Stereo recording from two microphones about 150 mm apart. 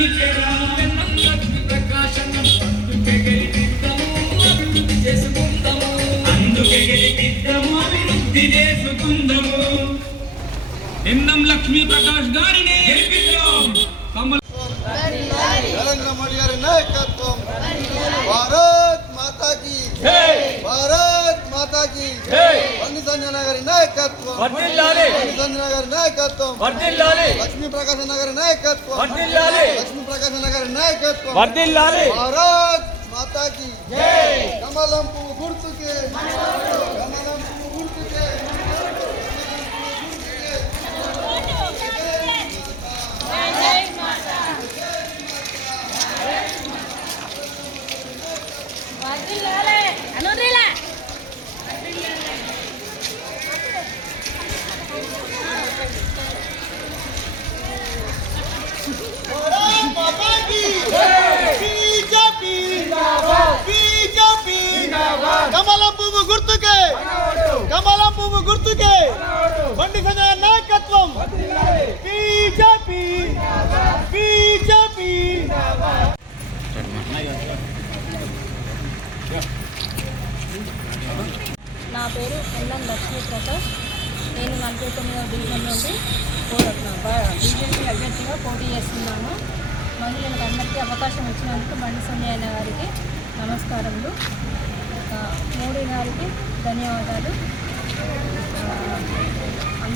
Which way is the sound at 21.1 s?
30° left (ahead or behind).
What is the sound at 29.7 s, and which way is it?
A man's voice, 30° left (ahead or behind).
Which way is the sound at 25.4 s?
35° left (ahead or behind).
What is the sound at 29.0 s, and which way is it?
A man's voice, 15° right (ahead or behind).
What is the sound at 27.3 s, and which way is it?
Speech, 35° left (ahead or behind).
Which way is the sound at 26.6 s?
10° right (ahead or behind).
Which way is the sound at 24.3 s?
15° right (ahead or behind).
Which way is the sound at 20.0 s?
10° right (ahead or behind).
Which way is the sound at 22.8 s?
35° left (ahead or behind).